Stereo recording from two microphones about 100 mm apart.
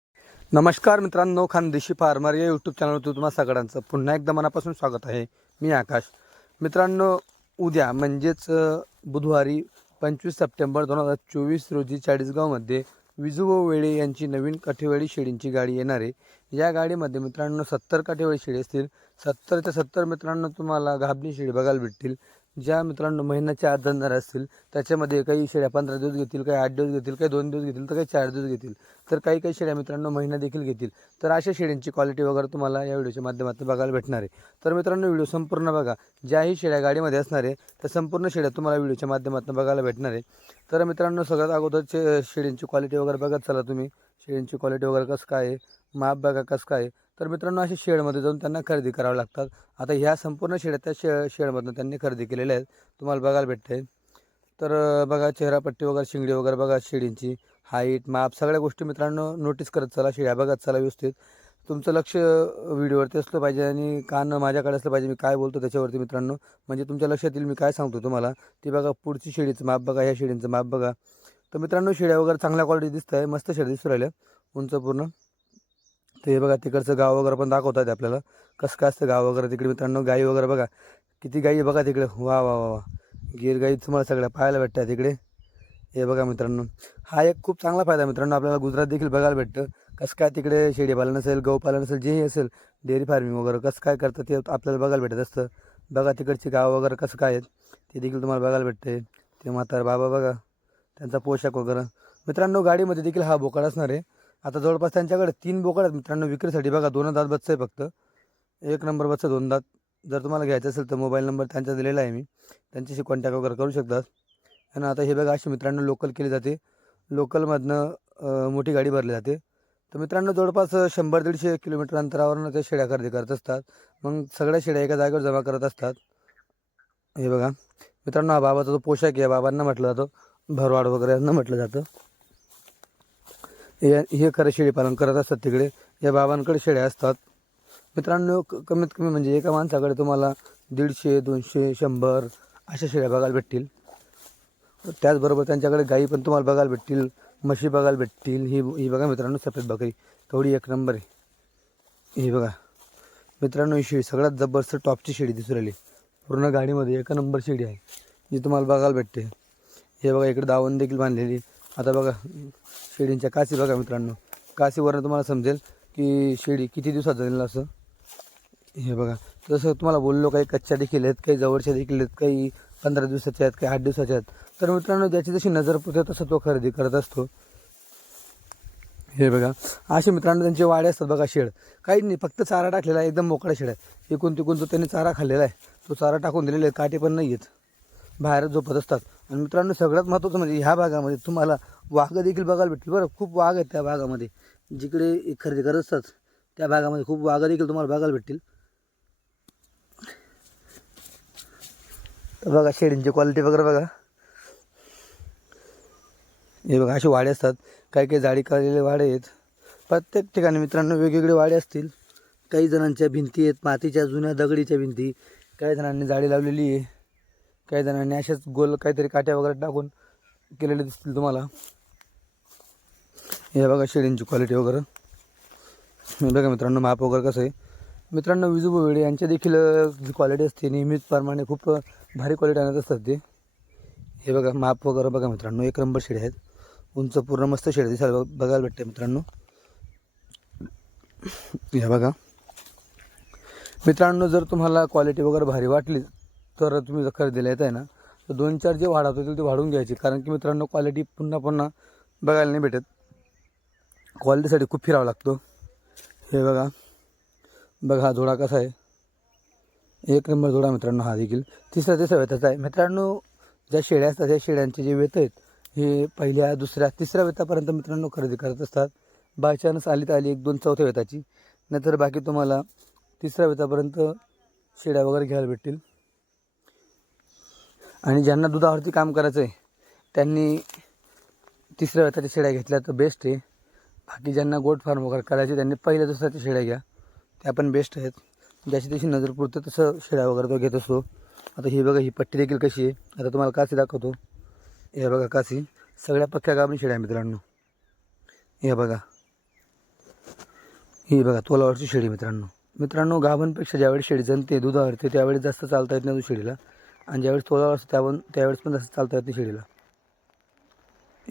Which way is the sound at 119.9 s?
20° right (ahead or behind).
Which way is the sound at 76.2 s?
25° right (ahead or behind).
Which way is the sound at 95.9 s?
20° right (ahead or behind).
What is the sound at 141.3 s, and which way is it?
Speech, 25° right (ahead or behind).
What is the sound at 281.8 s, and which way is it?
Speech, 10° right (ahead or behind).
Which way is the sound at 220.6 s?
20° right (ahead or behind).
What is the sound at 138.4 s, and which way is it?
Speech, 20° right (ahead or behind).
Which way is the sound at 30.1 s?
25° right (ahead or behind).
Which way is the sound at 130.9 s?
5° right (ahead or behind).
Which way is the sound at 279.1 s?
Centre (ahead or behind).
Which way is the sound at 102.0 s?
25° right (ahead or behind).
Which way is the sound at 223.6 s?
5° right (ahead or behind).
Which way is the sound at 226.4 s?
5° right (ahead or behind).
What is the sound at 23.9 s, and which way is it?
Speech, 20° right (ahead or behind).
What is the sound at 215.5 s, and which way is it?
Speech, 25° right (ahead or behind).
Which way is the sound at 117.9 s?
5° right (ahead or behind).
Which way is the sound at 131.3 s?
20° right (ahead or behind).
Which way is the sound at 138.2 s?
30° right (ahead or behind).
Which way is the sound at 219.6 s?
Centre (ahead or behind).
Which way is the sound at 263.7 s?
20° right (ahead or behind).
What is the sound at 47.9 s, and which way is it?
Speech, 20° right (ahead or behind).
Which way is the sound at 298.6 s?
5° right (ahead or behind).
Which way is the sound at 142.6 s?
10° right (ahead or behind).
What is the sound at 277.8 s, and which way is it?
Speech, 25° right (ahead or behind).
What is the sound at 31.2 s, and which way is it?
Speech, 5° right (ahead or behind).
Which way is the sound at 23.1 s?
15° right (ahead or behind).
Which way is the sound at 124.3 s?
10° right (ahead or behind).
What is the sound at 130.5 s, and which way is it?
Speech, 20° right (ahead or behind).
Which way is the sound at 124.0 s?
25° right (ahead or behind).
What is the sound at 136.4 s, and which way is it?
Speech, 15° right (ahead or behind).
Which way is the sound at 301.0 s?
15° right (ahead or behind).